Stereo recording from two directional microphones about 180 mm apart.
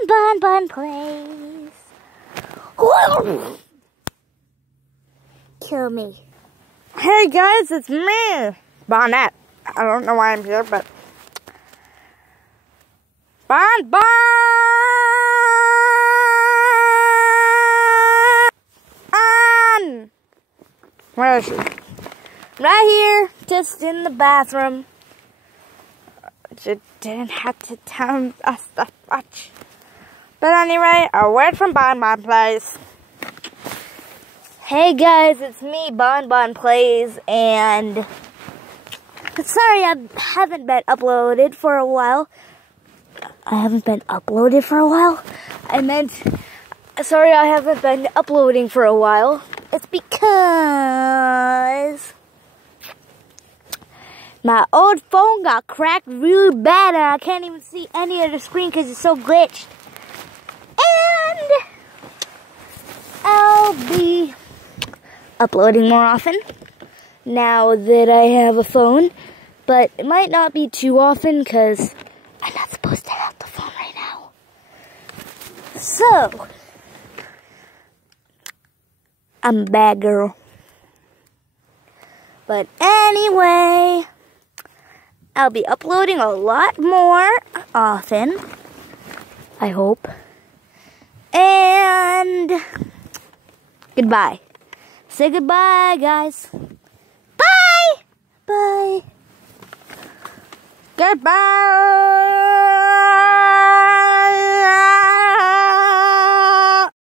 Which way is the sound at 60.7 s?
15° right (ahead or behind).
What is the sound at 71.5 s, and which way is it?
Speech, 60° left (ahead or behind).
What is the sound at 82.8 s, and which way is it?
Child singing, 15° right (ahead or behind).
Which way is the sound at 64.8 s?
10° left (ahead or behind).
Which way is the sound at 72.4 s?
45° left (ahead or behind).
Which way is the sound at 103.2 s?
Centre (ahead or behind).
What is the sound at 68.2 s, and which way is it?
Speech, 45° left (ahead or behind).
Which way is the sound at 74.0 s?
20° left (ahead or behind).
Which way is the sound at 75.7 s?
15° left (ahead or behind).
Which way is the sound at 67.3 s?
15° left (ahead or behind).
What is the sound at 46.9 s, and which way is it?
A woman's voice, centre (ahead or behind).